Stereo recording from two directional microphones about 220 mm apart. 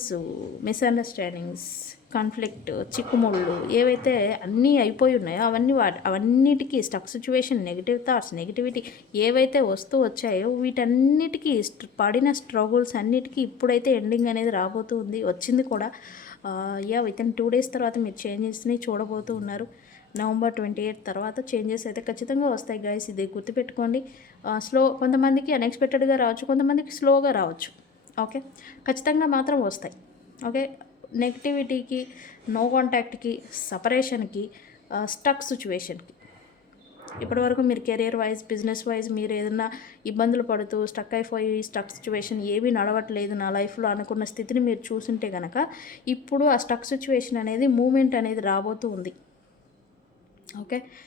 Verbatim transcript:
Misunderstandings, conflict, చిక్కుముళ్ళు ఏవైతే అన్నీ అయిపోయి ఉన్నాయో అవన్నీ వాటి అవన్నిటికీ stuck situation, negative thoughts, negativity ఏవైతే వస్తూ వచ్చాయో వీటన్నిటికీ పడిన స్ట్రగుల్స్ అన్నిటికీ ఇప్పుడైతే ఎండింగ్ అనేది రాబోతూ ఉంది, వచ్చింది కూడా. Yeah with in two days తర్వాత మీరు చేంజెస్ని చూడబోతూ ఉన్నారు. నవంబర్ ట్వంటీ ఎయిత్ తర్వాత చేంజెస్ అయితే ఖచ్చితంగా వస్తాయి గైస్, ఇది గుర్తుపెట్టుకోండి. స్లో కొంతమందికి అన్ఎక్స్పెక్టెడ్గా రావచ్చు, కొంతమందికి స్లోగా రావచ్చు. ఓకే, ఖచ్చితంగా మాత్రం వస్తాయి. ఓకే, నెగిటివిటీకి, నో కాంటాక్ట్కి, సపరేషన్కి, స్టక్ సిచ్యువేషన్కి ఇప్పటివరకు మీరు కెరీర్ వైజ్, బిజినెస్ వైజ్ మీరు ఏదైనా ఇబ్బందులు పడుతూ స్టక్ అయిపోయి స్టక్ సిచ్యువేషన్ ఏమీ నడవట్లేదు నా లైఫ్లో అనుకున్న స్థితిని మీరు చూసుంటే కనుక ఇప్పుడు ఆ స్టక్ సిచ్యువేషన్ అనేది మూమెంట్ అనేది రాబోతూ ఉంది. ఓకే,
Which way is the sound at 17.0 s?
40° left (ahead or behind).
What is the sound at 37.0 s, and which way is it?
Speech, 40° left (ahead or behind).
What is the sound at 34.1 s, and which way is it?
Speech, 40° left (ahead or behind).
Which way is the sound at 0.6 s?
40° left (ahead or behind).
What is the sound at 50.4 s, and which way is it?
Speech, 40° left (ahead or behind).